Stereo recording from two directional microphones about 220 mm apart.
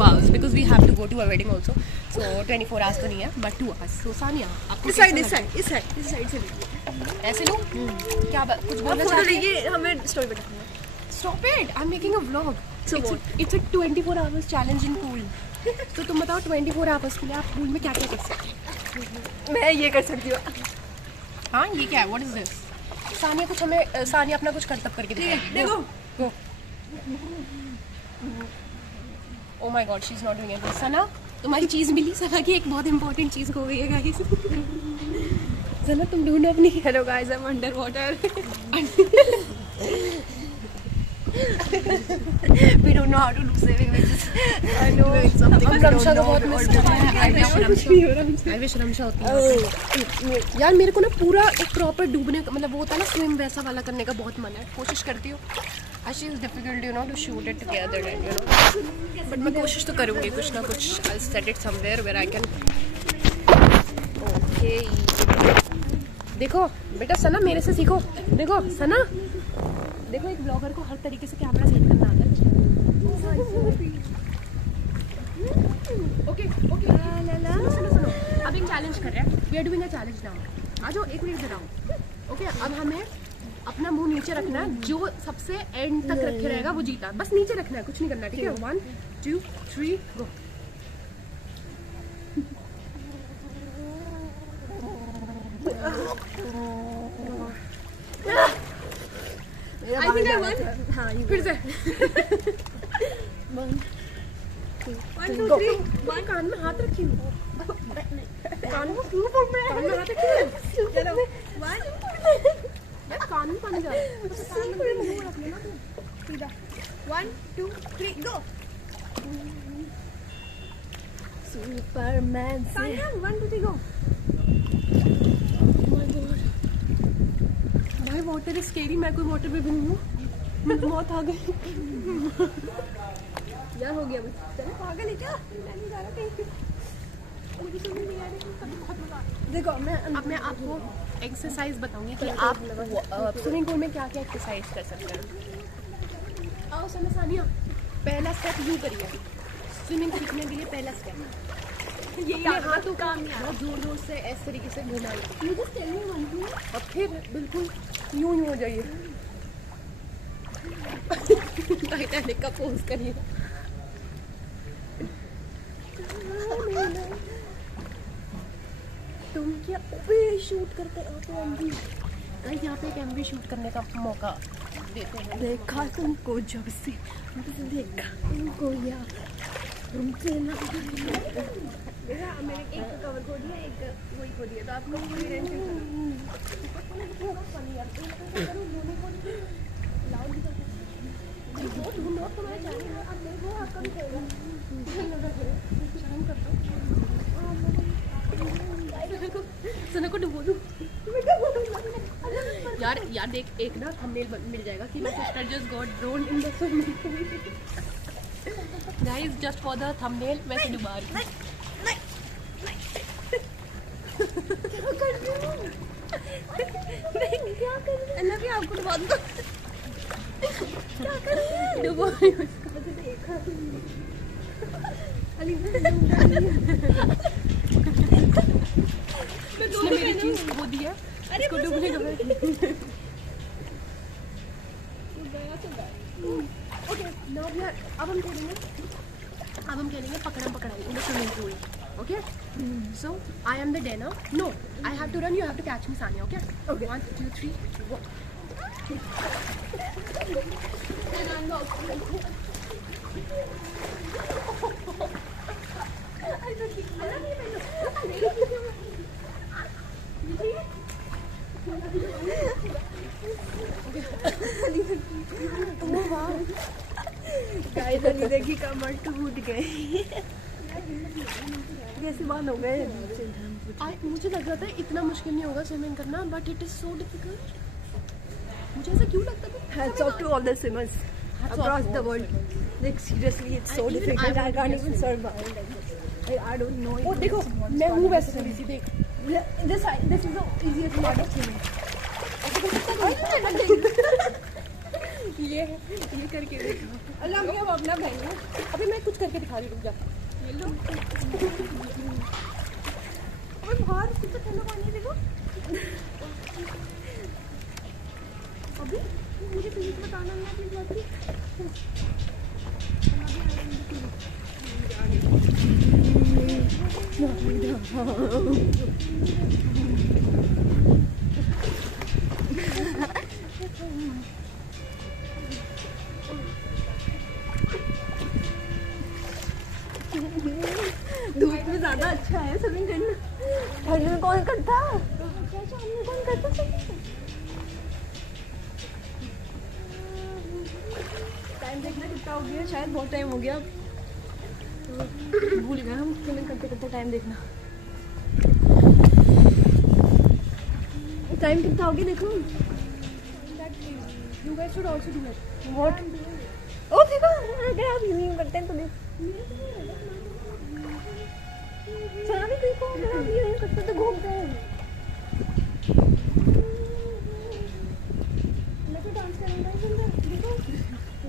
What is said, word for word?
hours because we have to go to a wedding also. So twenty-four hours तो नहीं है, but two hours. So Sania, आपको इस side, इस साइड, इस साइड, इस साइड से लीजिए. ऐसे लो? क्या बात? कुछ बोलना चाहते हैं? ये हमें स्टोरी बताना है. Stop it! I'm making a vlog. So it's, a, it's a twenty-four hours challenge in pool. तो तुम बताओ twenty-four hours के लिए आप pool में क्या क्या कर सकते हैं? मैं ये कर सकती हूँ. हाँ, ये क्या है? What is this? सानिया कुछ हमें, सानिया अपना कुछ करतब करके दिखाए. देखो. Go. Oh my God, she's not doing it. सना, तुम्हारी चीज़ मिली. सना की एक बहुत इंपॉर्टेंट चीज़ खो गई है गाइस. सना तुम ढूंढो अपनी. Hello guys, I'm underwater. We don't know how to do saving. We just I know something. हम रमशा को बहुत मिस करते हैं. I wish Ramsha. I wish Ramsha होती. यार मेरे को ना पूरा एक प्रॉपर डूबने का मतलब वो होता है ना स्विम वैसा वाला करने का बहुत मन है. कोशिश करती हूँ. Actually, it's difficult, you know, to shoot it together and you know. But मैं कोशिश तो करूँगी कुछ ना कुछ. I'll set it somewhere where I can. Okay. देखो बेटा सना मेरे से सीखो. देखो सना. देखो एक ब्लॉगर को हर तरीके से कैमरा सेट करना आता है. ओके ओके ला ला सुनो सुनो अब एक चैलेंज कर रहे हैं. We are doing a challenge now. आ जाओ एक मिनट इधर आओ. ओके अब हमें अपना मुंह नीचे रखना है. जो सबसे एंड तक रखे रहेगा वो जीता. बस नीचे रखना है, कुछ नहीं करना. ठीक है. One two three go. I think I won. हाँ ये फिर से. One, two, one, two, three. One कान में हाथ रखी हूँ. कान में क्यों पड़ रहा है? कान में हाथ रखी हूँ. चलो. One. मैं कान में पानी जा रहा है. कान में मुँह रख लेना तू. सीधा. One, two, three, go. Superman. Sania, one, two, three, go. भाई वाटर इज स्केरी. मैं कोई वाटर में भी नहीं हूँ. मुझे मौत आ गई. यार हो गया बस. चलो पागल है क्या? मैं नहीं जा रहा कहीं. मुझे समझ नहीं आ रही. बहुत मजा. देखो मैं अब मैं आपको एक्सरसाइज बताऊंगी कि आप स्विमिंग पूल में क्या क्या एक्सरसाइज कर सकते हैं. आओ सना सानिया. पहला स्टेप यू करिए. स्विमिंग सीखने के लिए पहला स्टेप ये हाथों काम नहीं आ रहा. जोर जोर से इस तरीके से घुमाइए. मुझे चलने बनती है और फिर बिल्कुल यूं यूं हो जाइए. टाइटैनिक का पोज करिए. तुम क्या भी शूट करते हो तो एमवी. यहाँ पे एक एमवी शूट करने का मौका देते हैं. देखा तुमको जब से देखा तुमको यार तुमसे ना. मैंने एक कवर खो दिया, एक वही खो दिया. तो आपको सना को डुबो दो यार यार देख एक ना थंबनेल मिल जाएगा कि my sister just got drone in the swimming pool guys just for the thumbnail मैं तो डुबा रही हूं क्या कर रही हूं नहीं क्या कर रही हूं अल्लाह भी आपको डुबा दो क्या कर रही है डुबो रही हूं इसका तो देखा अली इसने मेरी चीज खो दिया इसको डूबने का गया तो गया ओके नाउ वी आर अब हम खेलेंगे अब हम खेलेंगे पकड़म पकड़ाई in the swimming pool okay so I am the डेनर no I have to run you have to catch me Sania okay okay one two three go guys Ali देखी कमर टूट गई कैसे बाल हो गए मुझे लग रहा था इतना मुश्किल नहीं होगा स्विमिंग करना but it is so difficult मुझे ऐसा क्यों लगता था hats off to all the swimmers across the world like seriously it's so difficult I can't even survive like this I don't know oh देखो मैं हूँ वैसे थोड़ी सी देख this this is the easiest part of swimming ये ये करके अल्लाह मैं अब अपना बहन अभी मैं कुछ करके दिखा रही हूँ रुक जा ये लो और बाहर कितना ठंडा पानी देखो अभी मुझे फिजिक्स बताना है प्लीज बाकी धूप में ज्यादा अच्छा है स्विमिंग करना ठंड में कौन करता क्या चांद कौन करता स्विमिंग टाइम देखना कितना हो गया शायद बहुत टाइम हो गया भूल गए हम स्विमिंग करते करते टाइम देखना टाइम कितना हो गया देखो you guys should also do it what oh देखो अगर आप स्विमिंग करते हैं तो देख चला भी देखो अगर आप स्विमिंग करते तो घूमते हैं मैं तो डांस करूँगा इसमें देखो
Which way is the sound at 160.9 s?
Centre (ahead or behind).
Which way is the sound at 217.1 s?
Centre (ahead or behind).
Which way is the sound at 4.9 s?
10° left (ahead or behind).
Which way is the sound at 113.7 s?
Centre (ahead or behind).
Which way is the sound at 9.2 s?
5° left (ahead or behind).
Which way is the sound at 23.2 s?
25° right (ahead or behind).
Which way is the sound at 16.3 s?
15° right (ahead or behind).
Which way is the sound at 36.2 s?
25° right (ahead or behind).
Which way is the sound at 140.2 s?
Centre (ahead or behind).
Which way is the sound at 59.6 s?
Centre (ahead or behind).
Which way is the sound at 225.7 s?
Centre (ahead or behind).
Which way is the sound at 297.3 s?
25° right (ahead or behind).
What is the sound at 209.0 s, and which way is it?
A woman's voice, centre (ahead or behind).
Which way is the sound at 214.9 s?
20° right (ahead or behind).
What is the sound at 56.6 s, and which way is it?
Speech, 5° right (ahead or behind).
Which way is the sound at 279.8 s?
Centre (ahead or behind).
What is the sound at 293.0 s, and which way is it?
A woman's voice, 15° right (ahead or behind).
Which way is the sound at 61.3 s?
5° right (ahead or behind).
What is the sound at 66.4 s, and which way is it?
Speech, centre (ahead or behind).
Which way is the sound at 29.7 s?
20° right (ahead or behind).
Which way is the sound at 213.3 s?
10° left (ahead or behind).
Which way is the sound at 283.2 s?
5° right (ahead or behind).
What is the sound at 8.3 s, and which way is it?
Speech, 15° right (ahead or behind).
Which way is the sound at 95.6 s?
10° right (ahead or behind).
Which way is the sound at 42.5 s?
5° left (ahead or behind).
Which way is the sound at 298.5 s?
10° right (ahead or behind).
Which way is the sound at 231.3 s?
30° right (ahead or behind).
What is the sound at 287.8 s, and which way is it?
A woman's voice, 10° right (ahead or behind).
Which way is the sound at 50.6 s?
15° right (ahead or behind).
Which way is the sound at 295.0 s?
10° right (ahead or behind).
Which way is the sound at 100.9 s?
15° right (ahead or behind).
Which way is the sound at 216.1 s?
5° right (ahead or behind).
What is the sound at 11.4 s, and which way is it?
Speech, 15° right (ahead or behind).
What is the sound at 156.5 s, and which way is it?
Speech, centre (ahead or behind).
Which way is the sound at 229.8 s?
25° right (ahead or behind).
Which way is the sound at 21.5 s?
10° right (ahead or behind).